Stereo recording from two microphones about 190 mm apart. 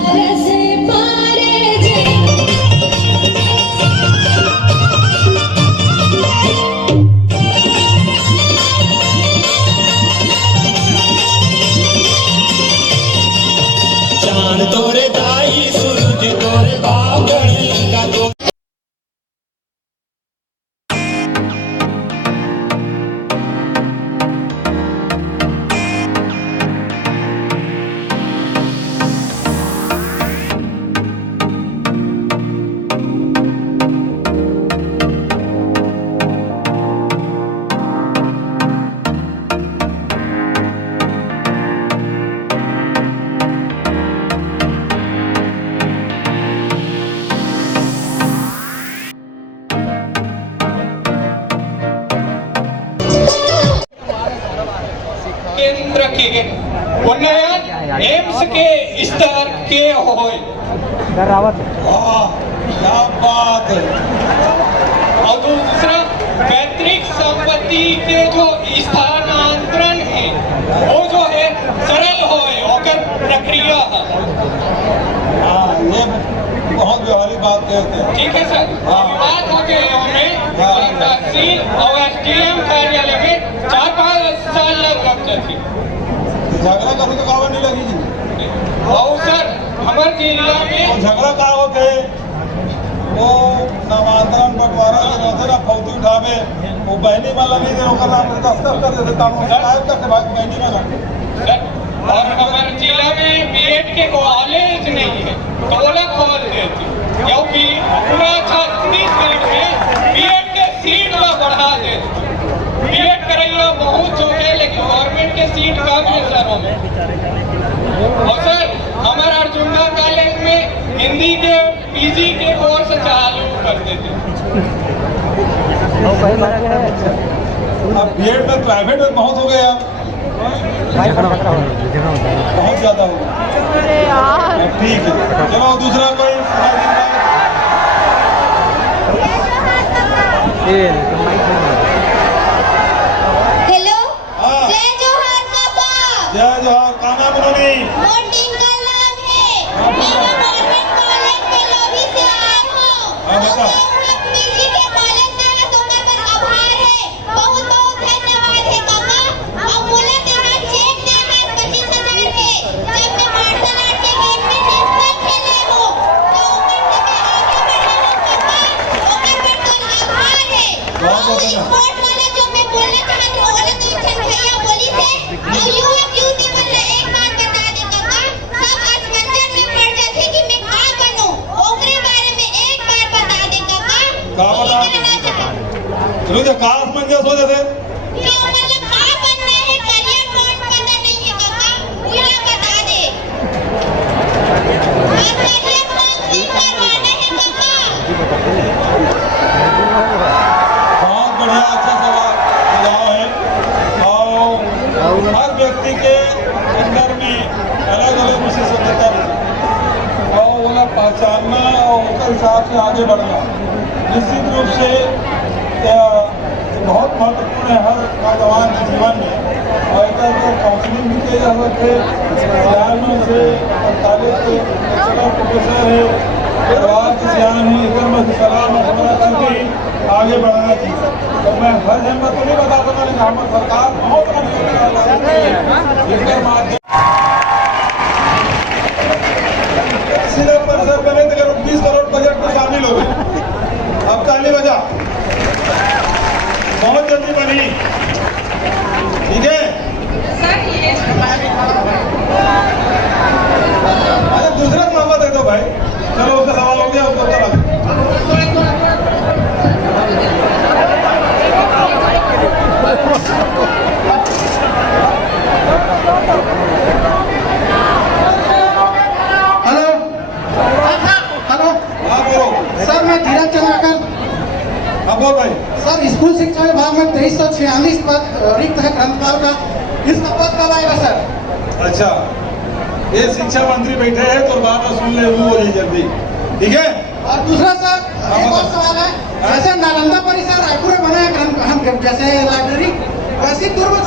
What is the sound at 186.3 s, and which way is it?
A man's voice, 40° left (ahead or behind).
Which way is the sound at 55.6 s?
30° left (ahead or behind).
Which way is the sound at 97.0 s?
35° left (ahead or behind).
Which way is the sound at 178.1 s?
45° left (ahead or behind).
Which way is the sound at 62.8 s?
35° left (ahead or behind).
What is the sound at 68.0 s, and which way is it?
Music, 35° left (ahead or behind).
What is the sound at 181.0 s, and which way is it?
Children playing, 40° left (ahead or behind).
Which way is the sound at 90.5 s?
35° left (ahead or behind).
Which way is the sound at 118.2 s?
35° left (ahead or behind).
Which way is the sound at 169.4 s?
40° left (ahead or behind).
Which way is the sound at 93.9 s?
35° left (ahead or behind).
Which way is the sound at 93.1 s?
35° left (ahead or behind).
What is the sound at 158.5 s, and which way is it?
Children playing, 40° left (ahead or behind).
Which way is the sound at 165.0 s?
40° left (ahead or behind).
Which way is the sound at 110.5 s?
35° left (ahead or behind).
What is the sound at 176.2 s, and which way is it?
Child singing, 40° left (ahead or behind).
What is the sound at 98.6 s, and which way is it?
Speech, 10° left (ahead or behind).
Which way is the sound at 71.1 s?
35° left (ahead or behind).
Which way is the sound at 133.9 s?
5° right (ahead or behind).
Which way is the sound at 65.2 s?
35° left (ahead or behind).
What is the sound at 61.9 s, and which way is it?
A man's voice, 30° left (ahead or behind).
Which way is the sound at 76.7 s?
30° left (ahead or behind).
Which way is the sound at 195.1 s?
40° left (ahead or behind).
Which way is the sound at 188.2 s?
40° left (ahead or behind).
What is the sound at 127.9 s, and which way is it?
A man's voice, 30° left (ahead or behind).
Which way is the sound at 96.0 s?
35° left (ahead or behind).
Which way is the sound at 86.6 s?
30° left (ahead or behind).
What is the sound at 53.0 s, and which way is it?
Music, 10° left (ahead or behind).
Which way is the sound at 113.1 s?
35° left (ahead or behind).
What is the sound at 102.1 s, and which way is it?
A man's voice, 35° left (ahead or behind).